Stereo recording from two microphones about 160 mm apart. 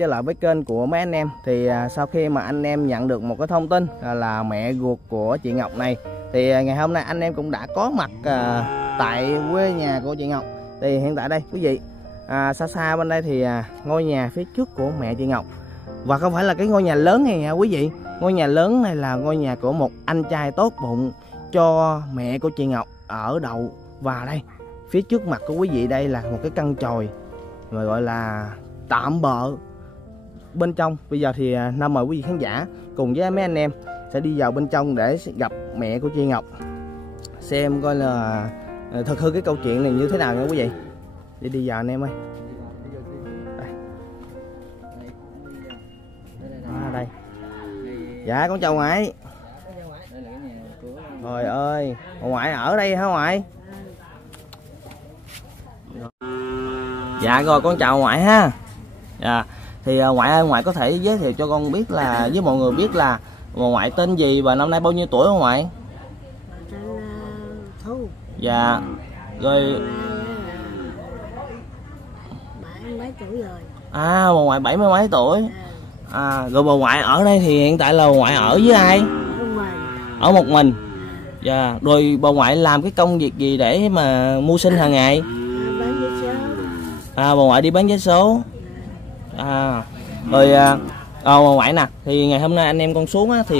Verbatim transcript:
Lại với kênh của mấy anh em thì sau khi mà anh em nhận được một cái thông tin là mẹ ruột của chị Ngọc này, thì ngày hôm nay anh em cũng đã có mặt tại quê nhà của chị Ngọc. Thì hiện tại đây quý vị, à, xa xa bên đây thì ngôi nhà phía trước của mẹ chị Ngọc, và không phải là cái ngôi nhà lớn này nha quý vị. Ngôi nhà lớn này là ngôi nhà của một anh trai tốt bụng cho mẹ của chị Ngọc ở đậu. Và đây phía trước mặt của quý vị đây là một cái căn chòi mà gọi là tạm bợ bên trong. Bây giờ thì Nam mời quý vị khán giả cùng với mấy anh em sẽ đi vào bên trong để gặp mẹ của chị Ngọc, xem coi là thật hư cái câu chuyện này như thế nào nha quý vị. Đi đi vào anh em ơi. Đây. À, đây. Dạ con chào ngoại. Trời ơi, ngoại ở đây hả ngoại? Dạ rồi con chào ngoại ha. Dạ. Thì uh, ngoại ơi, ngoại có thể giới thiệu cho con biết là với mọi người biết là ngoại tên gì và năm nay bao nhiêu tuổi không ngoại? Tên uh, Thu. Dạ. Rồi bảy mươi mấy tuổi rồi. À, bà ngoại bảy mươi mấy tuổi. À, rồi bà ngoại ở đây thì hiện tại là ngoại ở với ai? Ở một mình. Dạ. Rồi bà ngoại làm cái công việc gì để mà mưu sinh hàng ngày? Bán vé số. À, bà ngoại đi bán vé số. À, rồi à, à, ngoại nè, thì ngày hôm nay anh em con xuống á, thì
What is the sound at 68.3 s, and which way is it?
A man's voice, 25° right (ahead or behind).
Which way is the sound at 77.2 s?
30° left (ahead or behind).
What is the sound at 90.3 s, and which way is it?
Speech, 25° left (ahead or behind).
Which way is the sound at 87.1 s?
40° left (ahead or behind).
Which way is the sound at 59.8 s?
15° right (ahead or behind).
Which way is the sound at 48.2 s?
20° left (ahead or behind).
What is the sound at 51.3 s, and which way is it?
Speech, 15° left (ahead or behind).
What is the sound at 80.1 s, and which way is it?
Speech, 40° left (ahead or behind).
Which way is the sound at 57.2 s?
10° right (ahead or behind).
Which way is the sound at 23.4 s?
5° left (ahead or behind).